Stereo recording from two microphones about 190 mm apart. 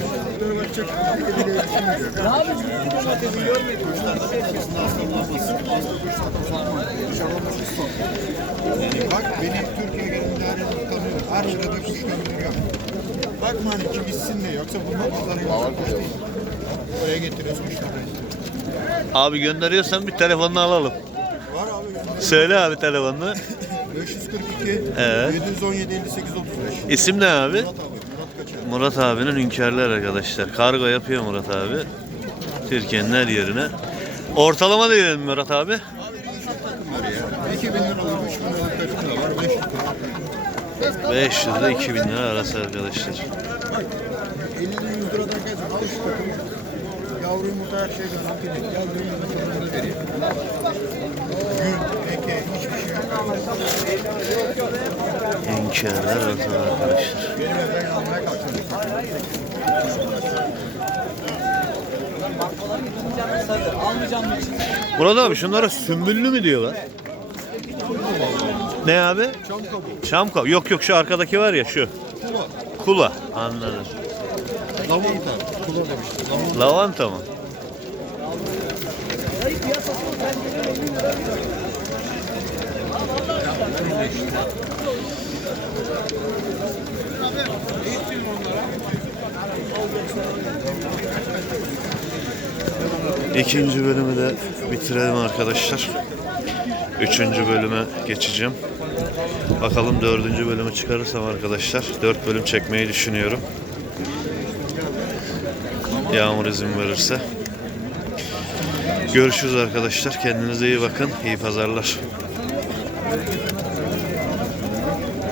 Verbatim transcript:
Bak benim Türkiye gelinlerini tanıyorum. Her yerde bir şey gönderiyor. Bakma hani ki gitsin diye. Yoksa bundan pazara götürmüş değil. Oraya getiriyorsun işte. Abi gönderiyorsan bir telefonunu alalım. Var abi gönderiyor. Söyle abi telefonunu. beş yüz kırk iki evet. yedi yüz on yedi elli sekiz otuz beş. İsim ne abi? Murat abi. Murat abinin hünkârlar arkadaşlar. Kargo yapıyor Murat abi. Türkiye'nin her yerine. Ortalama diyelim Murat abi. iki bin lira olur, üç bin lira kaçın da var, beş yüz lira. beş yüz ile iki bin lira arası arkadaşlar. elli yüz liradan kaçın, al şu takımı. Yavru yumurta her şeyden hakikaten. Geldiğimizde sonunda vereyim. Gül, eke, hiçbir şey yok. Hünkârlar arası arkadaşlar. Benim evden almaya kalktım. Murat abi şunlara sümbüllü mü diyorlar? Ne abi? Çam kabuğu. Çam kabuğu. Yok yok şu arkadaki var ya şu. Kula. Kula. Anladım. Lavanta. Kula demiştim. Lavanta, Lavanta mı? İkinci bölümü de bitirelim arkadaşlar. Üçüncü bölüme geçeceğim. Bakalım dördüncü bölümü çıkarırsam arkadaşlar dört bölüm çekmeyi düşünüyorum. Yağmur izin verirse. Görüşürüz arkadaşlar. Kendinize iyi bakın. İyi pazarlar.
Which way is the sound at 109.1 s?
Centre (ahead or behind).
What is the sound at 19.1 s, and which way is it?
Speech, 5° right (ahead or behind).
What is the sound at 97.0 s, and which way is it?
A man's voice, centre (ahead or behind).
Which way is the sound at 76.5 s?
5° right (ahead or behind).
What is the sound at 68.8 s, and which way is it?
Speech, 15° right (ahead or behind).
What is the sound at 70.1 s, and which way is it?
Speech, 5° right (ahead or behind).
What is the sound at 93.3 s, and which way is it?
A man's voice, 5° left (ahead or behind).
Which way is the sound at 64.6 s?
5° right (ahead or behind).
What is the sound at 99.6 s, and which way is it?
A man's voice, centre (ahead or behind).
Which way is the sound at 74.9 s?
60° right (ahead or behind).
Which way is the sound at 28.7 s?
5° left (ahead or behind).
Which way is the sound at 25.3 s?
45° right (ahead or behind).